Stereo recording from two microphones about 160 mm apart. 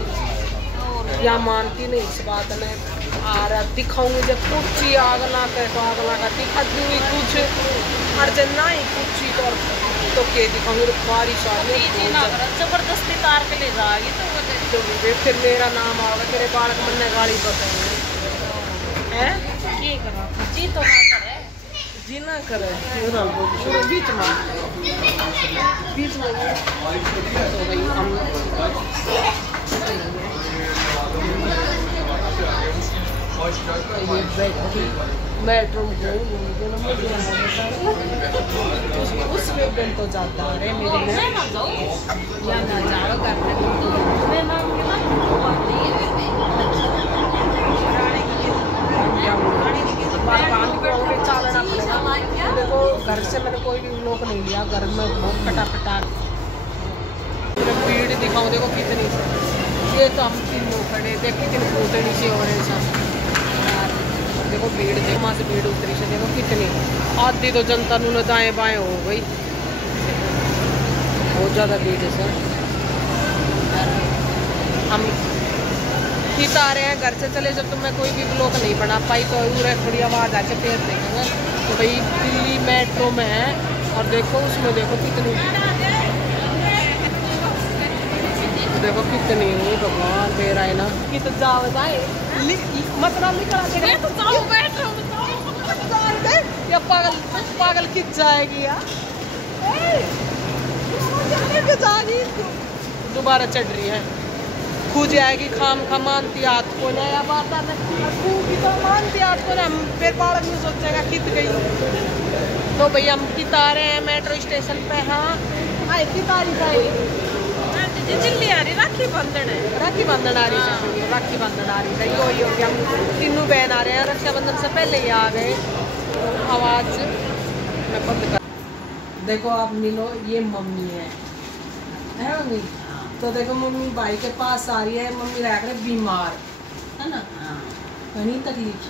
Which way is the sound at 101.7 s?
15° left (ahead or behind).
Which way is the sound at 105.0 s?
Centre (ahead or behind).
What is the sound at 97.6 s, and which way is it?
Speech, 20° left (ahead or behind).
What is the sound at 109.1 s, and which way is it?
Speech, 10° left (ahead or behind).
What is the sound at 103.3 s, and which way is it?
Speech, 5° left (ahead or behind).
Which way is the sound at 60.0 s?
25° left (ahead or behind).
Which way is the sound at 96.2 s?
20° left (ahead or behind).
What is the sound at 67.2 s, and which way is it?
Speech, centre (ahead or behind).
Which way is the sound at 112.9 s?
5° left (ahead or behind).